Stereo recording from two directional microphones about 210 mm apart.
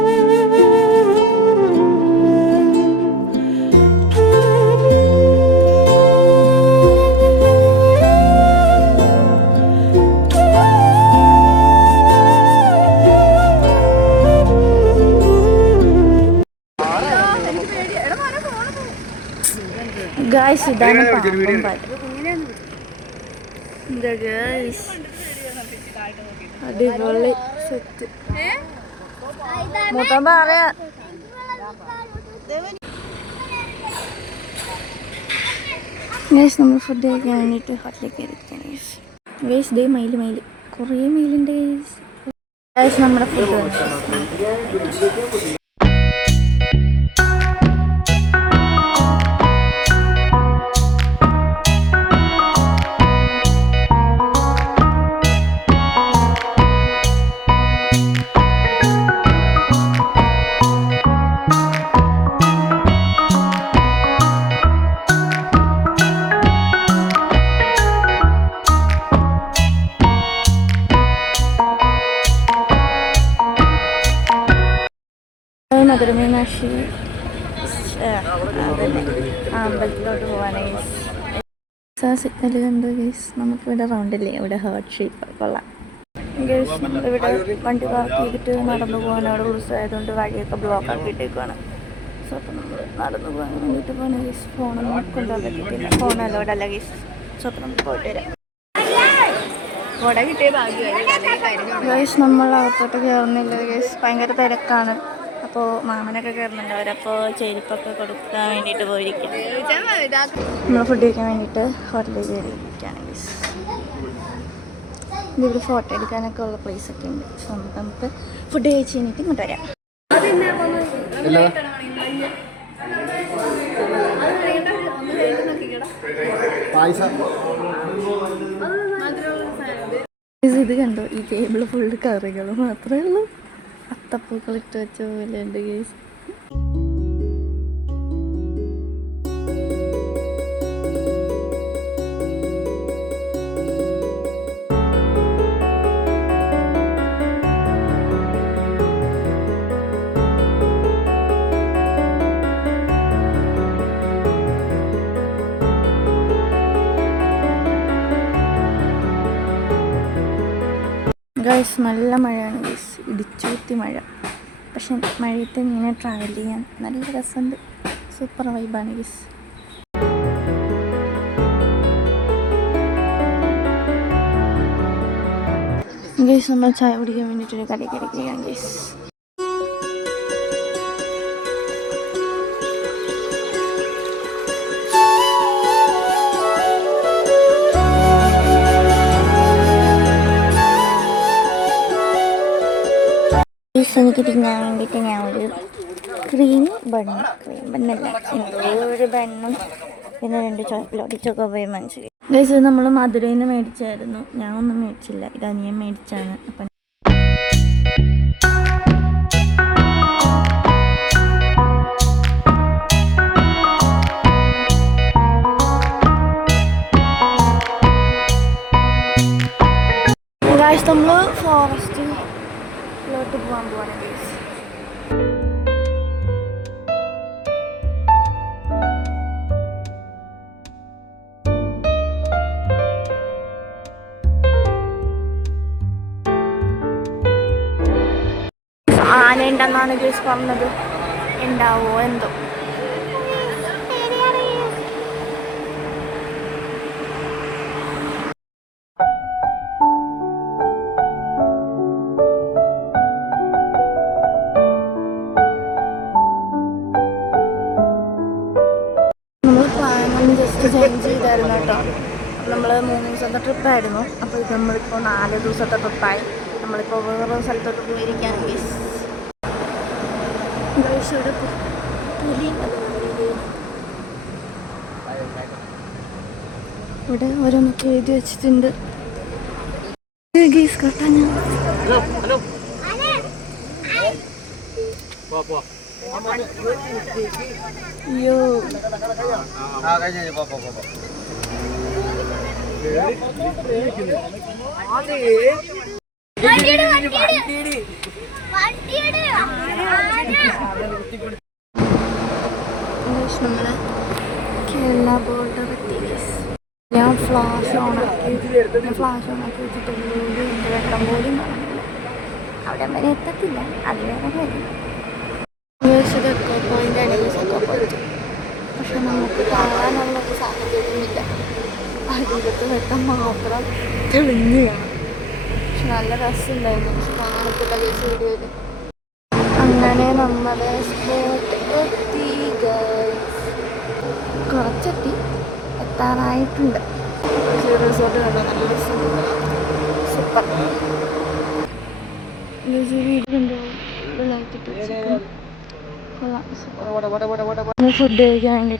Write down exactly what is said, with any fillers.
Guys ഇതാണ് പാമ്പൻ അടിപൊളി set മൊത്തം പറയാ ഗൈസ് നമ്മൾ ഫുഡ് കഴിക്കാൻ വേണ്ടിയിട്ട് ഹോട്ടലിലേക്ക് ഇരിക്കുകയാണ് ഗൈസ് ഗൈസ് ദേ മയില് മയില് കുറേ മയിലുണ്ട് ഗൈസ് ഗൈസ് നമ്മുടെ ഫുഡ് മധുരമീനാക്ഷി അതന്നെ അമ്പലത്തിലോട്ട് പോവാണ് ഗൈസ് ആ സിഗ്നൽ കണ്ടു ഗൈസ് നമുക്കിവിടെ റൗണ്ടില്ലേ ഇവിടെ ഹാർട്ട് ഷേപ്പ് കൊള്ളാം ഗൈസ് നമ്മളിവിടെ വണ്ടി പാർക്ക് ചെയ്തിട്ട് നടന്നു പോകാൻ അവിടെ ഉത്സവമായതുകൊണ്ട് വഴിയൊക്കെ ബ്ലോക്ക് ആക്കിയിട്ടേക്കാണ് സോ അപ്പോൾ നമ്മൾ നടന്നു പോകാൻ വേണ്ടിയിട്ട് പോകണം ഗൈസ് ഫോണൊന്നും കൊണ്ടുപോകാൻ പറ്റിയിട്ടില്ല ഫോൺ അലോഡല്ല ഗൈസ് സോ അപ്പോൾ നമുക്ക് പോയിട്ട് വരാം ഗൈസ് നമ്മൾ അകത്തോട്ട് കയറുന്നില്ല ഗൈസ് ഭയങ്കര തിരക്കാണ് അപ്പോൾ മാമനൊക്കെ കയറുന്നുണ്ട് അവരപ്പോൾ ചെരുപ്പൊക്കെ കൊടുക്കാൻ വേണ്ടിയിട്ട് പോയിരിക്കും നമ്മൾ ഫുഡ് കഴിക്കാൻ വേണ്ടിയിട്ട് ഹോട്ടലിൽ കയറിയിരിക്കുകയാണ് ഗൈസ് ഇവിടെ ഫോട്ടോ എടുക്കാനൊക്കെ ഉള്ള പ്ലേസൊക്കെ ഉണ്ട് സോ നമുക്ക് നമുക്ക് ഫുഡ് കഴിച്ച് കഴിഞ്ഞിട്ട് ഇങ്ങോട്ട് വരാം ഇത് കണ്ടോ ഈ ടേബിൾ ഫുള്ള് കറികൾ മാത്രമേ ഉള്ളൂ അത്തപ്പൂക്കൾ ഇട്ട് വെച്ച പോലെ ഉണ്ട് ഗൈസ് ഗൈസ് നല്ല മഴയാണ് ഗൈസ് ഇടിച്ചുകുത്തി മഴ പക്ഷെ മഴയത്ത് ഇങ്ങനെ ട്രാവൽ ചെയ്യാൻ നല്ല രസമുണ്ട് സൂപ്പർ വൈബാണ് ഗൈസ് ഗൈസ് നമ്മൾ ചായ കുടിക്കാൻ വേണ്ടിയിട്ടൊരു കടയിൽ കിടക്കുകയാണ് ഗൈസ് എനിക്ക് തിന്നാൻ വേണ്ടിയിട്ട് ഞാൻ ഒരു ക്രീം ബണ്ണ് ക്രീം ബണ്ണല്ല എന്തോ ഒരു ബണ്ണും പിന്നെ രണ്ട് ചോക്ലേറ്റ് ചോക്കോബോയും വാങ്ങിച്ചു. ഗൈസ് നമ്മൾ മധുരയിൽ നിന്ന് മേടിച്ചായിരുന്നു, ഞാൻ ഒന്നും മേടിച്ചില്ല, ഇത് അനിയൻ മേടിച്ചാണ്. അപ്പം ഗൈസ് നമ്മൾ ഫോറസ്റ്റിലോട്ട് പോകാൻ പോവാണ് ഗൈസ്. ആന ഉണ്ടെന്നാണ് ഗൈസ് പറഞ്ഞത്, ഉണ്ടാവോ എന്തോ. നമ്മൾ പ്ലാൻ ജസ്റ്റ് ചേഞ്ച് ചെയ്തായിരുന്നു കേട്ടോ. നമ്മൾ മൂന്ന് ദിവസത്തെ ട്രിപ്പായിരുന്നു, അപ്പോൾ ഇത് നമ്മളിപ്പോൾ നാല് ദിവസത്തെ ട്രിപ്പായി. നമ്മളിപ്പോൾ വേറെ സ്ഥലത്തോട്ട് പോയിരിക്കുകയാണ് ഗൈസ്. ഇവിടെ പുലി, ഇവിടെ ഓരോന്നൊക്കെ എഴുതി വെച്ചിട്ടുണ്ട് ഗൈസ്. കേട്ടാ ഞാൻ അയ്യോ നമ്മള് കേരള ബോർഡർ എത്തി. ഞാൻ ഫ്ലാഷ് ഓണാക്കി ഞാൻ ഫ്ലാഷ് ഓണാക്കി വെച്ചിട്ട് പോലും വെട്ടം പോലും കാണുന്നില്ല. അവിടെ വരെ എത്തത്തില്ല, അത് വേറെ കാര്യം. എക്കോ പോയിന്റ് ആണെങ്കിൽ എക്കോ പോയിന്റ്, പക്ഷെ നമുക്ക് കാണാനുള്ളൊരു സാഹചര്യമില്ല. അടിയിലത്ത് വെട്ടം മാത്രം തെളിഞ്ഞു കാണാം. പക്ഷെ നല്ല രസമുണ്ടായിരുന്നു, പക്ഷെ കാണത്തില്ല വീഡിയോയിൽ. അങ്ങനെ നമ്മുടെ സ്പോട്ട് എത്തി ഗൈസ്. കുറച്ചെത്തി, എത്താറായിട്ടുണ്ട്. റിസോർട്ട് കണ്ടോ, നല്ല സൂപ്പർ. വീടുണ്ടോ ഫുഡ് കഴിക്കാൻ വേണ്ടി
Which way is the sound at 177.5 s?
15° left (ahead or behind).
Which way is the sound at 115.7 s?
10° left (ahead or behind).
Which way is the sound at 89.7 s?
10° left (ahead or behind).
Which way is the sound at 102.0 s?
30° left (ahead or behind).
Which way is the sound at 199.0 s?
35° left (ahead or behind).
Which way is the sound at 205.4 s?
30° right (ahead or behind).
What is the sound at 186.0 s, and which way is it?
Music, centre (ahead or behind).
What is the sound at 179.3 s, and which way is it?
Music, centre (ahead or behind).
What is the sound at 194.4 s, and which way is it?
Speech, 10° left (ahead or behind).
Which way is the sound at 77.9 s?
25° left (ahead or behind).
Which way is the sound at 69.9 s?
Centre (ahead or behind).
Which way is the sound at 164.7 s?
15° right (ahead or behind).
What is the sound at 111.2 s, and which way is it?
A woman's voice, 15° left (ahead or behind).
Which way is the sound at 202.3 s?
30° right (ahead or behind).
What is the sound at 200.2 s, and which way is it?
Speech, 10° left (ahead or behind).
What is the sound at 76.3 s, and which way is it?
Speech, 35° left (ahead or behind).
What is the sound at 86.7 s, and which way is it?
Speech, 10° left (ahead or behind).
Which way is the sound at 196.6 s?
10° left (ahead or behind).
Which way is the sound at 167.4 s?
15° right (ahead or behind).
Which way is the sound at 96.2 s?
Centre (ahead or behind).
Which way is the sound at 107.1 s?
5° left (ahead or behind).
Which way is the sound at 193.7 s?
20° left (ahead or behind).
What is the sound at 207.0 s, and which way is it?
Music, centre (ahead or behind).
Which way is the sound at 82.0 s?
20° right (ahead or behind).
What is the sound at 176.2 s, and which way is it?
Speech, 30° left (ahead or behind).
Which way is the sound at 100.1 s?
35° right (ahead or behind).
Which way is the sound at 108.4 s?
35° left (ahead or behind).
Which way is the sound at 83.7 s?
20° right (ahead or behind).